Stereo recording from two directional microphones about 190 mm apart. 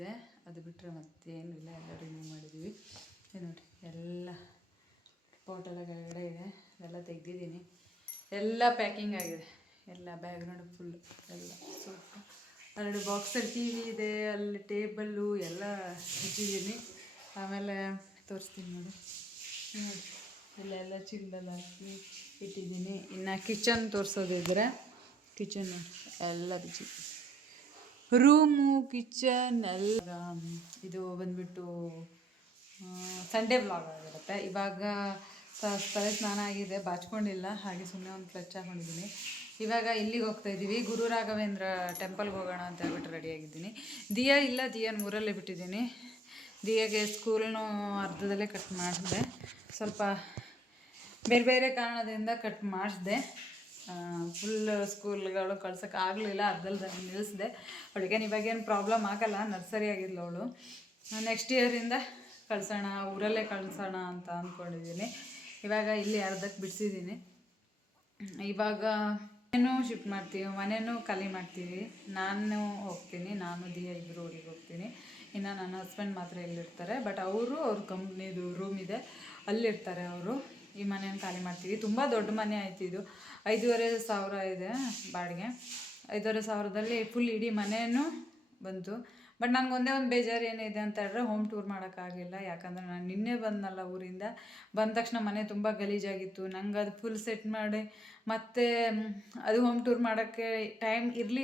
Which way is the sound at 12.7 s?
5° right (ahead or behind).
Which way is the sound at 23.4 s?
15° right (ahead or behind).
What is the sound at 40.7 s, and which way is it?
Speech, centre (ahead or behind).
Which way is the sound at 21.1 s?
40° left (ahead or behind).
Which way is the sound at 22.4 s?
35° left (ahead or behind).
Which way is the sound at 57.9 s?
5° left (ahead or behind).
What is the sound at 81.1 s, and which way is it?
Speech, centre (ahead or behind).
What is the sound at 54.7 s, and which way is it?
Speech, 5° left (ahead or behind).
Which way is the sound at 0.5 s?
Centre (ahead or behind).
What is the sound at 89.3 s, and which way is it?
Speech, centre (ahead or behind).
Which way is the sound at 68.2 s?
Centre (ahead or behind).